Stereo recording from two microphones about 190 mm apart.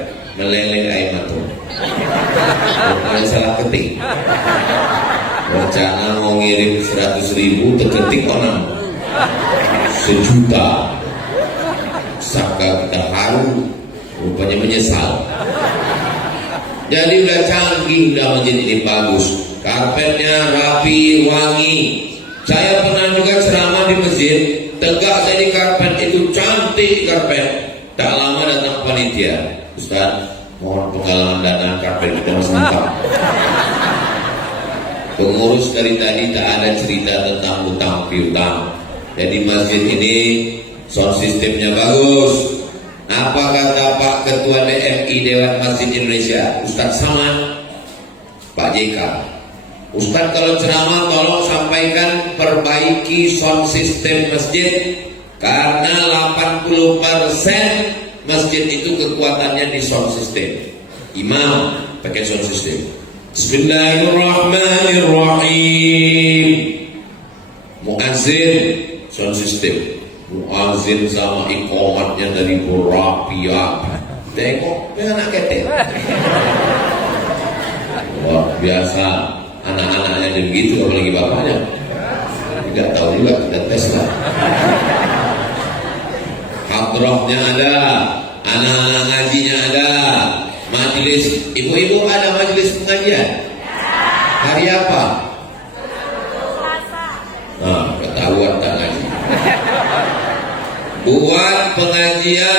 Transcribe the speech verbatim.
Ngeleleng air mata. Bukan salah ketik. Rencana mau ngirim seratus ribu terketik orang sejuta. Saka kita haru, rupanya menyesal. Jadi udah canggih, udah menjadi bagus. Karpetnya rapi, wangi. Saya pernah juga ceramah di masjid, tegak jadi karpet itu cantik karpet. Tak lama datang panitia, Ustaz, mohon penggalangan dana karpet kita masih lengkap. Pengurus dari tadi tak ada cerita tentang utang piutang. Jadi masjid ini sound sistemnya bagus. Apa kata Pak Ketua D M I Dewan Masjid Indonesia, Ustaz Saman, Pak J K, Ustaz kalau ceramah tolong sampaikan perbaiki sound system masjid, karena delapan puluh persen masjid itu kekuatannya di sound system. Imam pakai sound system. Bismillahirrahmanirrahim. Muazzin sound system. Muazzin sama iqamatnya dari berapi-api. Tengok dia anak ketek. Wah, biasa anak-anaknya jadi begitu, apalagi bapaknya. Tidak tahu juga, kita tes lah. Hadrohnya ada, anak-anak ngajinya ada, majelis, ibu-ibu ada majelis pengajian. Hari apa? Nah, ketahuan tak ngaji. Buat pengajian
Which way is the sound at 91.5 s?
60° left (ahead or behind).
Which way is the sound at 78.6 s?
60° left (ahead or behind).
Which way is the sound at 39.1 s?
60° left (ahead or behind).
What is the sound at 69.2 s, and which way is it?
Mantra, 65° left (ahead or behind).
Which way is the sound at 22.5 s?
60° left (ahead or behind).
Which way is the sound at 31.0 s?
65° left (ahead or behind).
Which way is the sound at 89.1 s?
60° left (ahead or behind).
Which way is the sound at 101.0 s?
65° left (ahead or behind).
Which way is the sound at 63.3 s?
60° left (ahead or behind).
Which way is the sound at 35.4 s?
60° left (ahead or behind).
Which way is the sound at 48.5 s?
60° left (ahead or behind).